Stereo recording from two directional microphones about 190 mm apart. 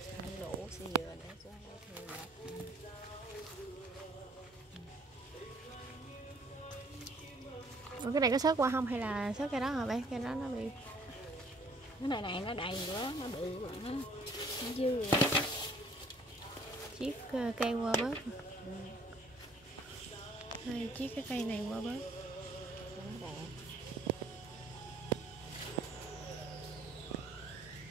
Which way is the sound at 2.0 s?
5° right (ahead or behind).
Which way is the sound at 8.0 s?
20° right (ahead or behind).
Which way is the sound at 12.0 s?
25° left (ahead or behind).